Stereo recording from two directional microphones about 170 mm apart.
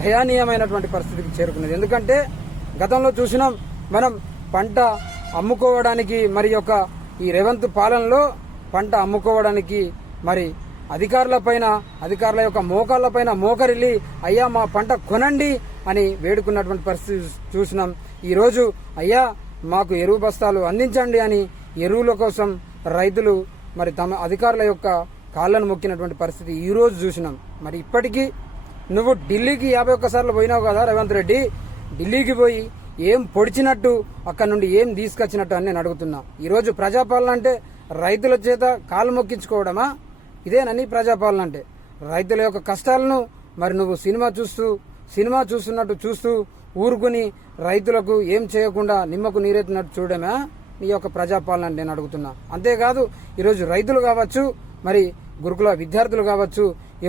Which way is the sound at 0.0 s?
15° right (ahead or behind).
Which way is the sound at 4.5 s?
15° right (ahead or behind).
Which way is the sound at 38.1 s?
15° right (ahead or behind).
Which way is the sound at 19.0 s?
15° right (ahead or behind).